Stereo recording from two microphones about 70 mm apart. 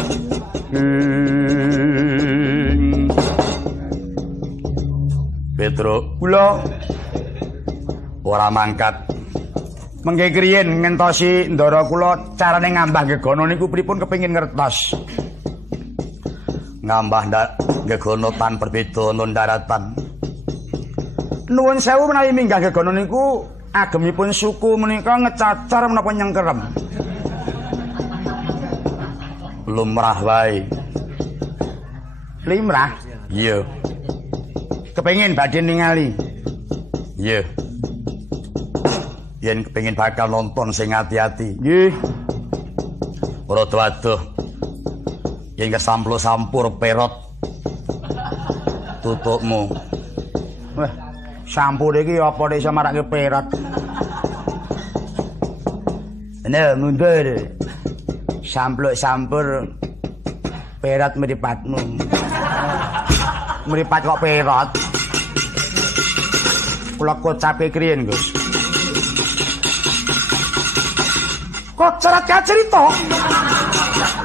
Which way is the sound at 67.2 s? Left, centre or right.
Right.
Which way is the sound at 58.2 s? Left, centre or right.
Right.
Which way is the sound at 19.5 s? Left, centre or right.
Right.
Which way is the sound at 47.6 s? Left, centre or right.
Right.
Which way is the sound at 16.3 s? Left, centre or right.
Right.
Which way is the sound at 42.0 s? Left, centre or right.
Right.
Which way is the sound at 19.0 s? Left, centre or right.
Right.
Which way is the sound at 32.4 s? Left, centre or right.
Right.